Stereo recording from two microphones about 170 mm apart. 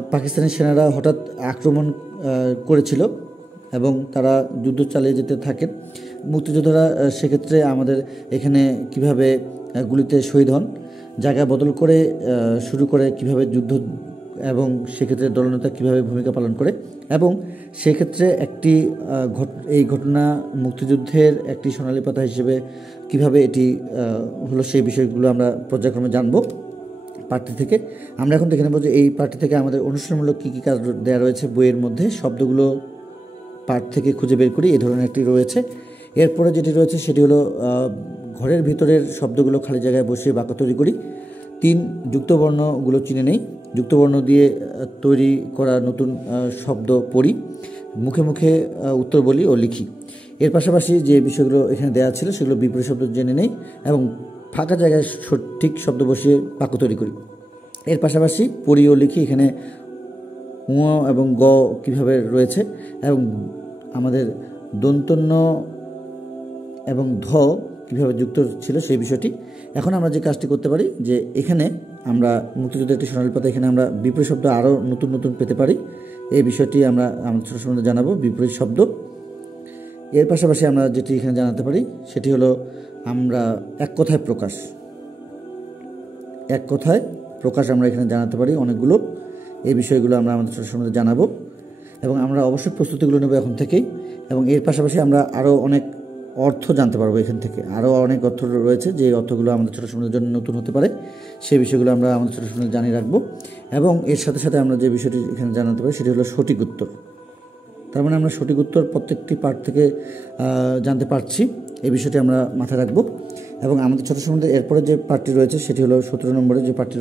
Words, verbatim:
পাকিস্তানি সেনারা হঠাৎ আক্রমণ করেছিল এবং তারা যুদ্ধ চালিয়ে যেতে থাকেন। মুক্তিযোদ্ধারা সেক্ষেত্রে আমাদের এখানে কিভাবে গুলিতে শহীদ হন, জায়গা বদল করে শুরু করে কিভাবে যুদ্ধ এবং সেক্ষেত্রে দলনেতা কীভাবে ভূমিকা পালন করে, এবং সেক্ষেত্রে একটি এই ঘটনা মুক্তিযুদ্ধের একটি সোনালী পাতা হিসেবে কিভাবে এটি হলো, সেই বিষয়গুলো আমরা পর্যায়ক্রমে জানব পাঠটি থেকে। আমরা এখন দেখে নেব যে এই পাঠটি থেকে আমাদের অনুশীলনমূলক কী কী কাজ দেওয়া রয়েছে বইয়ের মধ্যে, শব্দগুলো পাঠ থেকে খুঁজে বের করি, এই ধরনের একটি রয়েছে। এরপরে যেটি রয়েছে সেটি হলো ঘরের ভিতরের শব্দগুলো খালি জায়গায় বসিয়ে বাক্য তৈরি করি। তিন, যুক্তবর্ণগুলো চিনে নেই, যুক্তবর্ণ দিয়ে তৈরি করা নতুন শব্দ পড়ি, মুখে মুখে উত্তর বলি ও লিখি। এর পাশাপাশি যে বিষয়গুলো এখানে দেওয়া ছিল সেগুলো বিপরীত শব্দ জেনে নেই এবং ফাঁকা জায়গায় সঠিক শব্দ বসিয়ে বাক্য তৈরি করি। এর পাশাপাশি পড়ি ও লিখি, এখানে উ এবং গ কীভাবে রয়েছে এবং আমাদের দন্তন্য এবং ধ কীভাবে যুক্ত ছিল সেই বিষয়টি। এখন আমরা যে কাজটি করতে পারি যে এখানে আমরা মুক্তিযুদ্ধের একটি সোনালী পাতা, এখানে আমরা বিপরীত শব্দ আরও নতুন নতুন পেতে পারি, এই বিষয়টি আমরা আমাদের ছোট সম্বন্ধে জানাবো, বিপরীত শব্দ। এর পাশাপাশি আমরা যেটি এখানে জানাতে পারি সেটি হলো আমরা এক কথায় প্রকাশ, এক কথায় প্রকাশ আমরা এখানে জানাতে পারি অনেকগুলো, এই বিষয়গুলো আমরা আমাদের ছোট সম্বন্ধে জানাবো এবং আমরা অবশ্যই প্রস্তুতিগুলো নেব এখন থেকেই। এবং এর পাশাপাশি আমরা আরও অনেক অর্থ জানতে পারবো এখান থেকে, আরও অনেক অর্থ রয়েছে যে অর্থগুলো আমাদের ছোটো সময়ের জন্য নতুন হতে পারে, সেই বিষয়গুলো আমরা আমাদের ছোটো সময় জানিয়ে রাখবো। এবং এর সাথে সাথে আমরা যে বিষয়টি এখানে জানাতে পারি সেটি হলো সঠিক উত্তর। তার মানে আমরা সঠিক উত্তর প্রত্যেকটি পাঠ থেকে জানতে পারছি, এই বিষয়টি আমরা মাথায় রাখবো। এবং আমাদের ছোটো সম্বন্ধে এরপরে যে পাঠটি রয়েছে সেটি হলো সতেরো নম্বরের যে পাঠটি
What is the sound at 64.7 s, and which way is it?
Speech, 20° left (ahead or behind).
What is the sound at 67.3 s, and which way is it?
A man's voice, 15° left (ahead or behind).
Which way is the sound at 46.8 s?
10° left (ahead or behind).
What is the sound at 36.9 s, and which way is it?
Speech, 15° left (ahead or behind).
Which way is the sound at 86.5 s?
15° right (ahead or behind).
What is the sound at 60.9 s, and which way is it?
Speech, 10° left (ahead or behind).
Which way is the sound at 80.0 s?
10° right (ahead or behind).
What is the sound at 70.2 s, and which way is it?
A man's voice, centre (ahead or behind).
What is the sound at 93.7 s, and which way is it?
A man's voice, 5° left (ahead or behind).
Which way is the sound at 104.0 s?
Centre (ahead or behind).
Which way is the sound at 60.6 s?
30° left (ahead or behind).